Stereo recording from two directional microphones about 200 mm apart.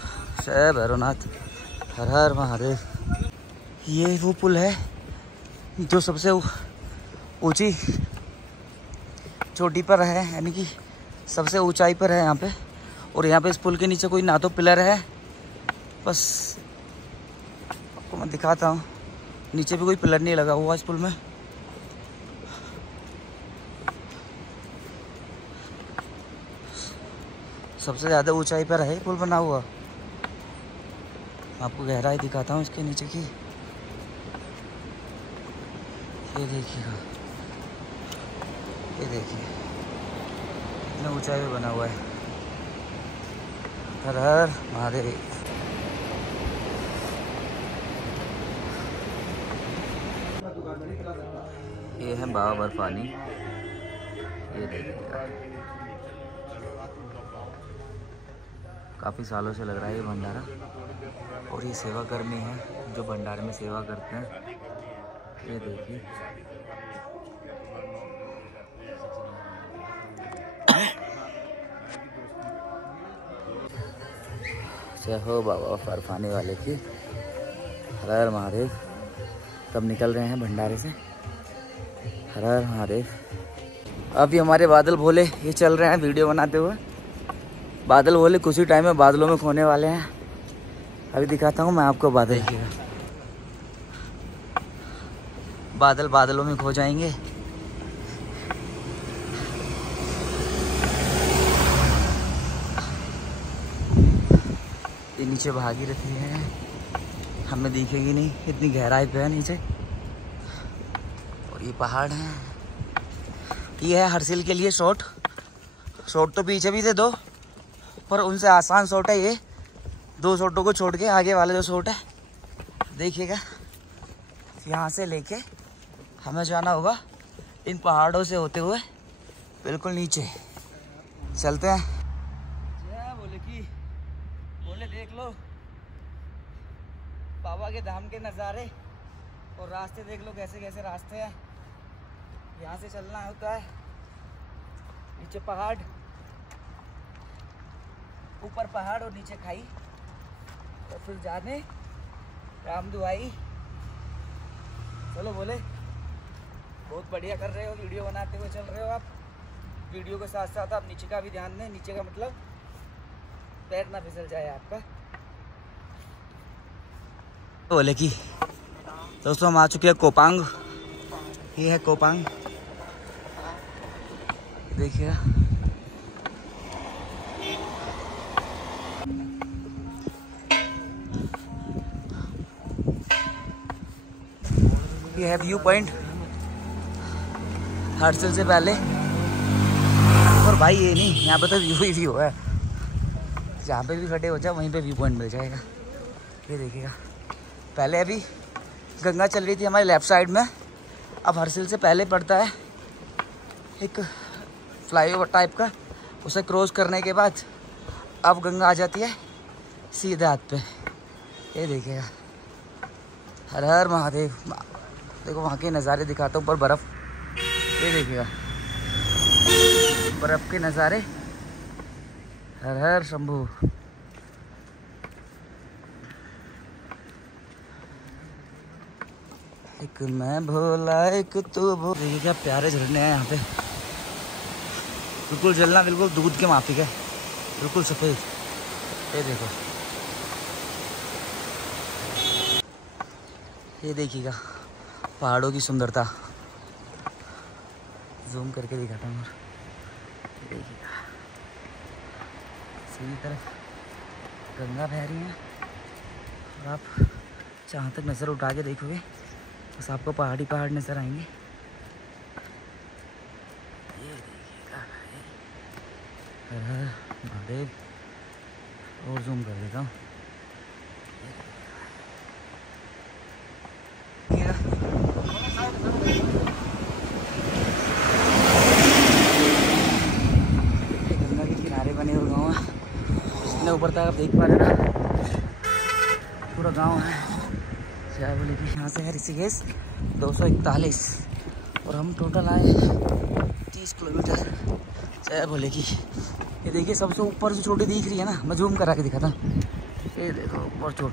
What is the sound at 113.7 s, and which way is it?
Speech, 25° left (ahead or behind).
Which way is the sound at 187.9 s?
30° left (ahead or behind).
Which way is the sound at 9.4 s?
15° left (ahead or behind).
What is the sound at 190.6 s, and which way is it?
Speech, 35° left (ahead or behind).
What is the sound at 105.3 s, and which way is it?
Speech, 20° left (ahead or behind).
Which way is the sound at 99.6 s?
5° left (ahead or behind).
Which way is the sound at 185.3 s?
10° left (ahead or behind).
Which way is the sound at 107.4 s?
20° left (ahead or behind).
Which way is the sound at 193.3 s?
15° left (ahead or behind).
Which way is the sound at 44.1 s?
10° left (ahead or behind).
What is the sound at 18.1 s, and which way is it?
A man's voice, 15° left (ahead or behind).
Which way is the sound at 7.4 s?
15° left (ahead or behind).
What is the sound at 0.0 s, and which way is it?
A man's voice, 25° left (ahead or behind).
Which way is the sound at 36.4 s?
20° left (ahead or behind).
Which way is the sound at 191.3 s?
20° left (ahead or behind).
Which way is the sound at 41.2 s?
15° left (ahead or behind).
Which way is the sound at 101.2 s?
25° right (ahead or behind).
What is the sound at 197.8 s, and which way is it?
Speech, 15° left (ahead or behind).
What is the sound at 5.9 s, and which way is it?
A man's voice, 20° left (ahead or behind).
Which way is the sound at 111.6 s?
Centre (ahead or behind).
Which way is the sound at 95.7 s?
20° left (ahead or behind).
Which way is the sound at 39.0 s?
20° left (ahead or behind).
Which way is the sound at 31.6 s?
30° left (ahead or behind).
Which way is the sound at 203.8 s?
25° left (ahead or behind).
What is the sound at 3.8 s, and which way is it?
A man's voice, 30° left (ahead or behind).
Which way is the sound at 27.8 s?
25° left (ahead or behind).